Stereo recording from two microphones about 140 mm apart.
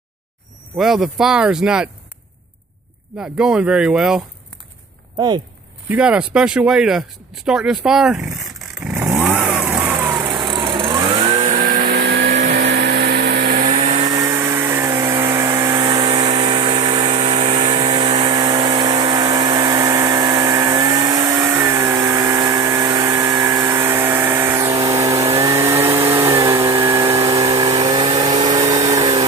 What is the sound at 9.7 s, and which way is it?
Vehicle, 10° right (ahead or behind).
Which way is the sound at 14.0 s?
25° right (ahead or behind).